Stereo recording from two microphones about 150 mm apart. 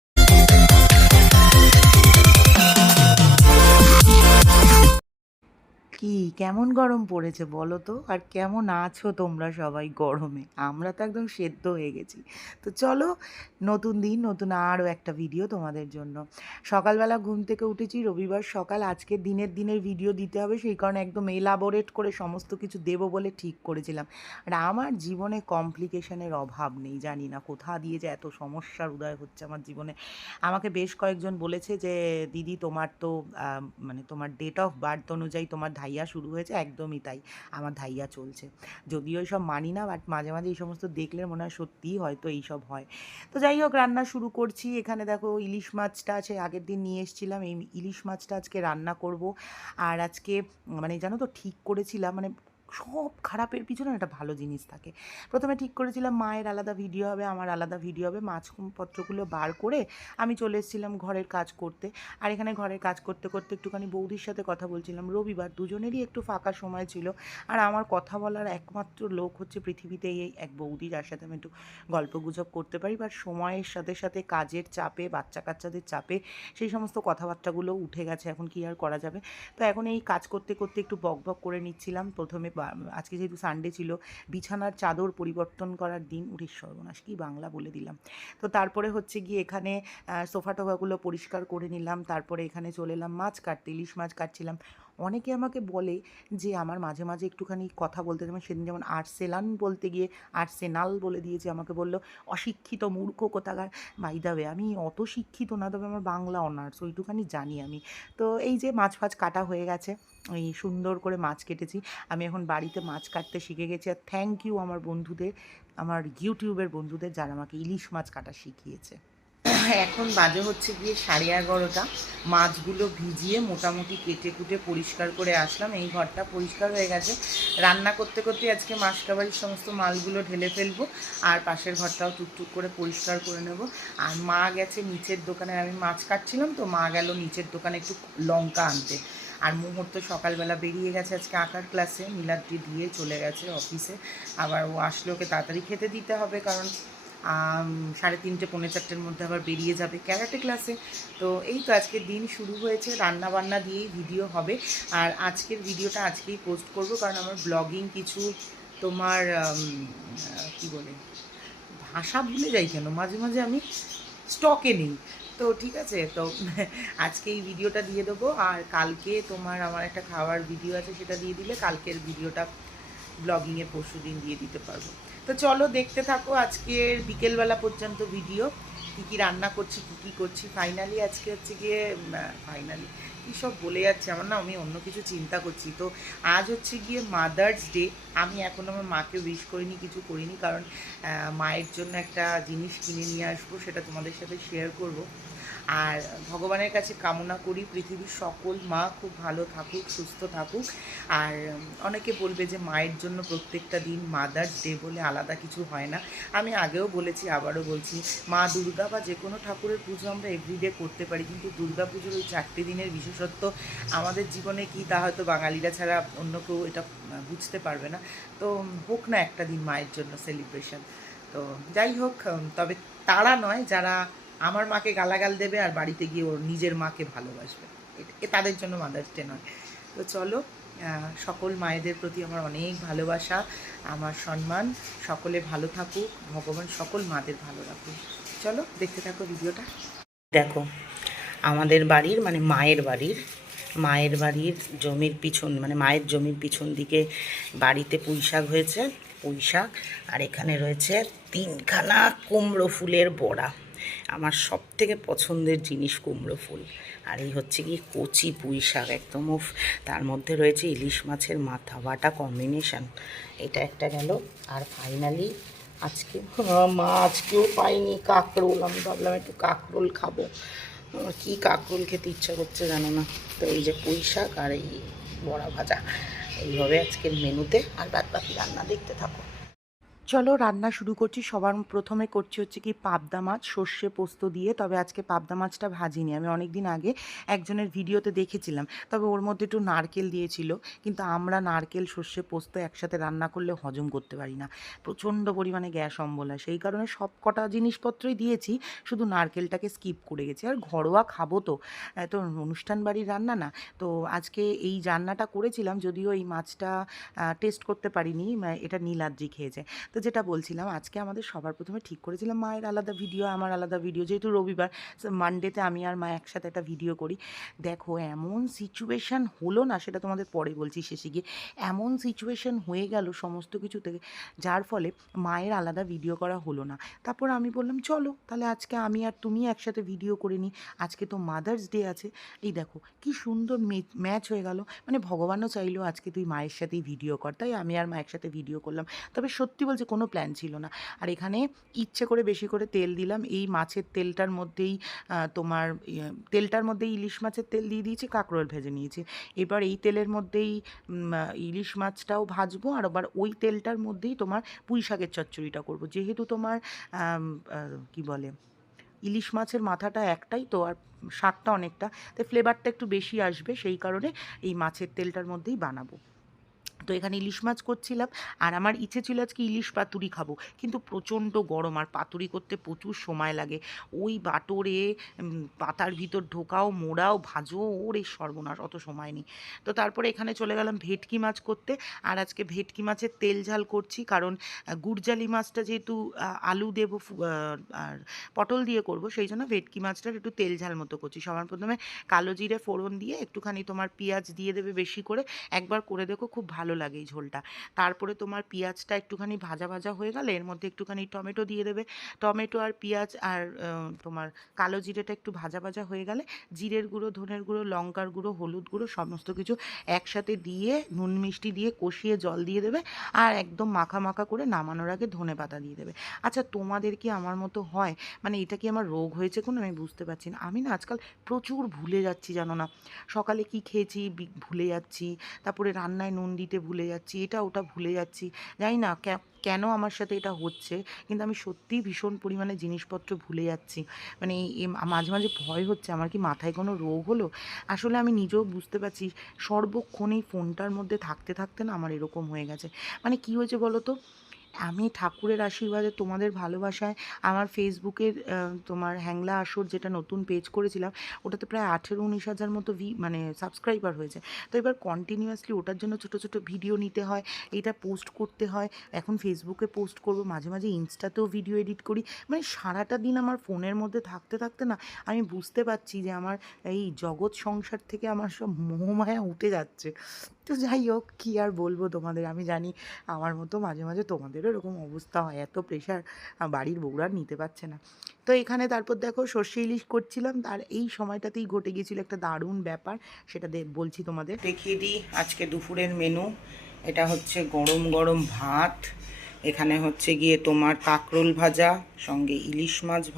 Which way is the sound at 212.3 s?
10° right (ahead or behind).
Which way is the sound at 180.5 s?
10° right (ahead or behind).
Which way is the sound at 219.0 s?
10° right (ahead or behind).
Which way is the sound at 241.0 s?
10° right (ahead or behind).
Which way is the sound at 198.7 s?
10° right (ahead or behind).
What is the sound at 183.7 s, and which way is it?
A woman's voice, 10° right (ahead or behind).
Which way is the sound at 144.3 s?
10° right (ahead or behind).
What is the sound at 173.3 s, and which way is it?
A woman's voice, 10° right (ahead or behind).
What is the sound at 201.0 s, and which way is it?
Speech, 10° right (ahead or behind).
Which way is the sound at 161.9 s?
10° right (ahead or behind).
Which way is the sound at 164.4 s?
10° right (ahead or behind).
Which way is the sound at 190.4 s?
15° right (ahead or behind).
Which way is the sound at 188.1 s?
10° right (ahead or behind).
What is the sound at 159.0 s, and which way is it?
Speech, 10° right (ahead or behind).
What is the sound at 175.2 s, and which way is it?
A woman's voice, 10° right (ahead or behind).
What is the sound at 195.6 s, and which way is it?
Speech, 15° right (ahead or behind).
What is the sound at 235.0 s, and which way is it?
Speech, 10° right (ahead or behind).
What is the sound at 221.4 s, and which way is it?
Speech, 15° right (ahead or behind).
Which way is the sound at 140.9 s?
15° right (ahead or behind).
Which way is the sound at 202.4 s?
10° right (ahead or behind).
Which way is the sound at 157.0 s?
10° right (ahead or behind).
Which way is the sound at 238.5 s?
10° right (ahead or behind).